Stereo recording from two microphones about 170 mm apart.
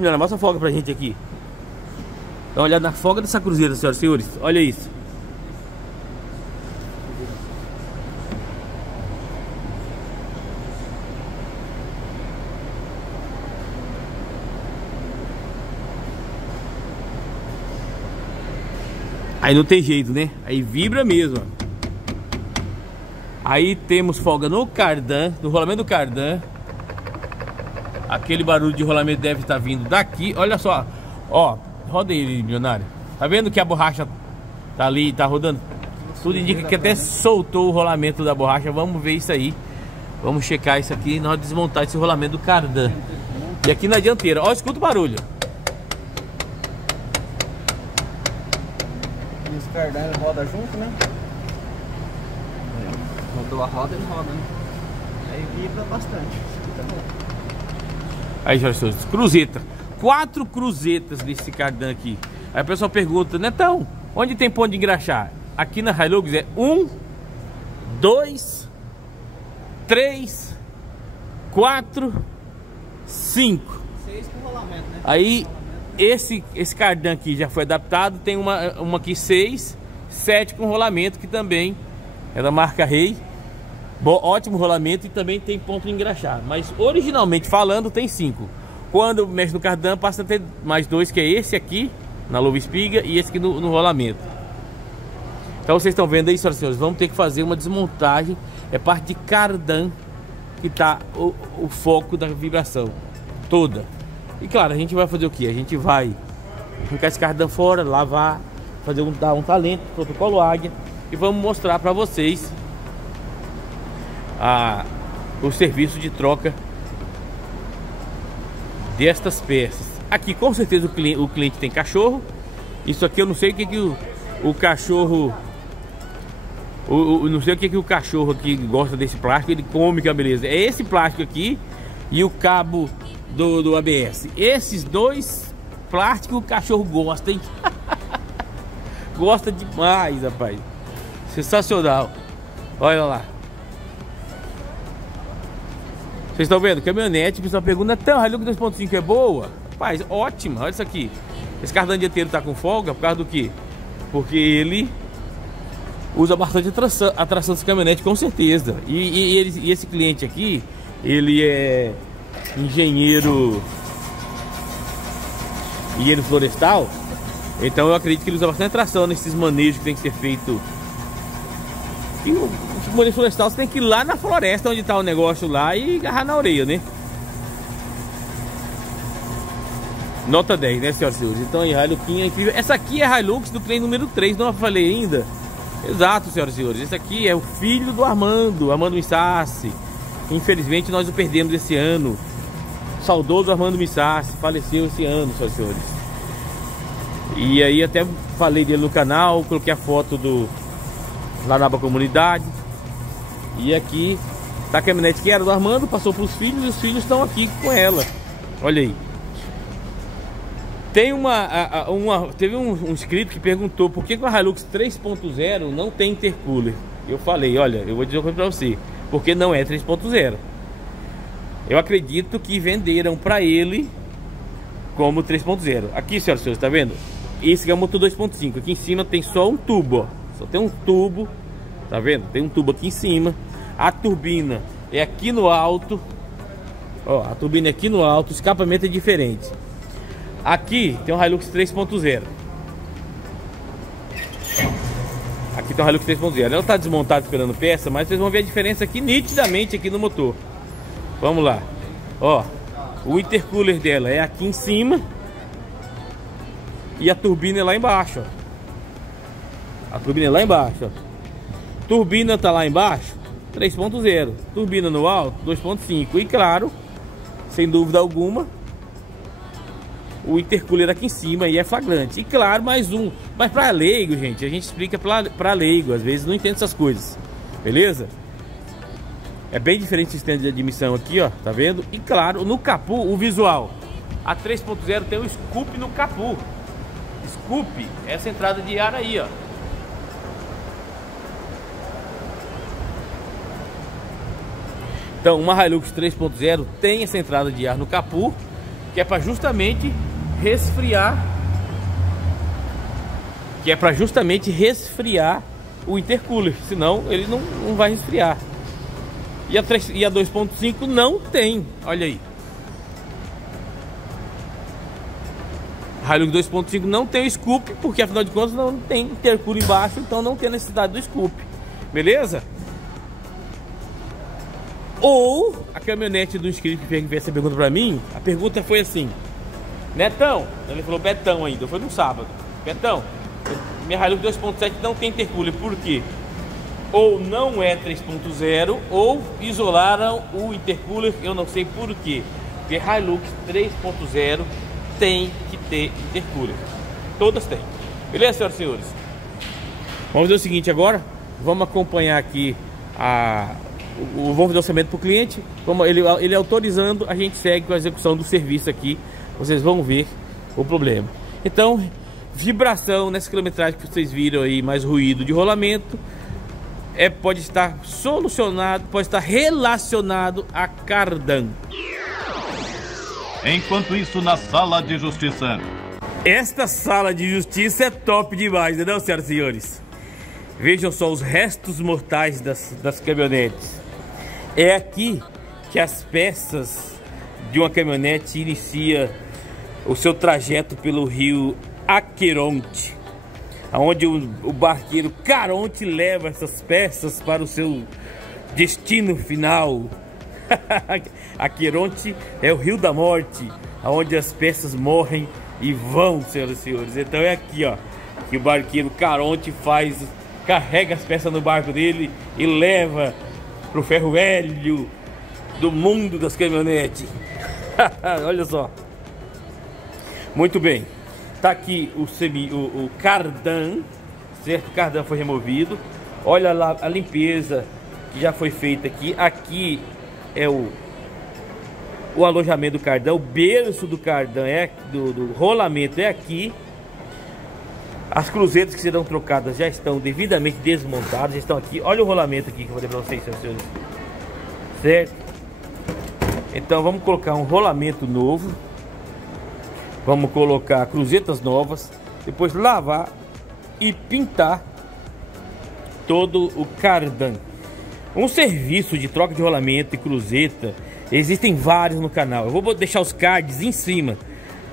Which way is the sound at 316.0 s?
Centre (ahead or behind).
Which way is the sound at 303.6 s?
10° right (ahead or behind).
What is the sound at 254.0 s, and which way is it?
Speech, 15° right (ahead or behind).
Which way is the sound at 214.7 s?
25° right (ahead or behind).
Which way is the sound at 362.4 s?
15° right (ahead or behind).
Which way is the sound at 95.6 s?
10° right (ahead or behind).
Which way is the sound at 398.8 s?
10° right (ahead or behind).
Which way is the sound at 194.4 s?
25° left (ahead or behind).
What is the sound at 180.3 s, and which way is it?
Speech, 10° left (ahead or behind).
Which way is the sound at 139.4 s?
20° right (ahead or behind).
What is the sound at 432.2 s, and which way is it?
A man's voice, 10° right (ahead or behind).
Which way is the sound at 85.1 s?
35° right (ahead or behind).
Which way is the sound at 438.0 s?
10° right (ahead or behind).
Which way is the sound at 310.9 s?
10° right (ahead or behind).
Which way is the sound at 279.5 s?
15° right (ahead or behind).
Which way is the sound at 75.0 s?
25° right (ahead or behind).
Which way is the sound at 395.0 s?
15° right (ahead or behind).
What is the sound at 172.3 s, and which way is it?
Speech, 15° left (ahead or behind).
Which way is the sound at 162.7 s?
20° left (ahead or behind).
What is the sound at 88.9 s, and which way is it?
A man's voice, 15° right (ahead or behind).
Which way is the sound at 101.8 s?
30° right (ahead or behind).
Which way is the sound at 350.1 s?
50° right (ahead or behind).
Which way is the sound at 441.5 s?
15° right (ahead or behind).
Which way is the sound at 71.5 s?
10° right (ahead or behind).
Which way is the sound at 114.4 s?
5° right (ahead or behind).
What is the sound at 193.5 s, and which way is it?
Speech, 5° left (ahead or behind).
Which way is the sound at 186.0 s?
Centre (ahead or behind).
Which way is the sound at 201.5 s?
20° left (ahead or behind).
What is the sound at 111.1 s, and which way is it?
Speech, 5° left (ahead or behind).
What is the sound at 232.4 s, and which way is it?
Speech, 15° right (ahead or behind).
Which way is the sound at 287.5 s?
10° left (ahead or behind).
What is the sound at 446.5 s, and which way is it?
Speech, 15° right (ahead or behind).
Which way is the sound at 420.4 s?
10° right (ahead or behind).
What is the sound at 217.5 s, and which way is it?
Speech, centre (ahead or behind).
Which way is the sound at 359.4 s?
25° right (ahead or behind).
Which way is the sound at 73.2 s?
25° right (ahead or behind).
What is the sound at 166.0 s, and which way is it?
Speech, 20° left (ahead or behind).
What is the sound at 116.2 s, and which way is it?
Speech, 5° right (ahead or behind).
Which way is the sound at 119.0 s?
5° right (ahead or behind).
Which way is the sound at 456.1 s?
5° right (ahead or behind).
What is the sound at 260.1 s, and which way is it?
Speech, 20° right (ahead or behind).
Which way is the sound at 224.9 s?
10° right (ahead or behind).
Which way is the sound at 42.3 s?
25° right (ahead or behind).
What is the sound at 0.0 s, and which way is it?
Speech, 20° right (ahead or behind).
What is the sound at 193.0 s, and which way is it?
Speech, 25° left (ahead or behind).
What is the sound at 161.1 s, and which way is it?
Speech, 10° right (ahead or behind).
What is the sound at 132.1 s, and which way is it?
Speech, 20° right (ahead or behind).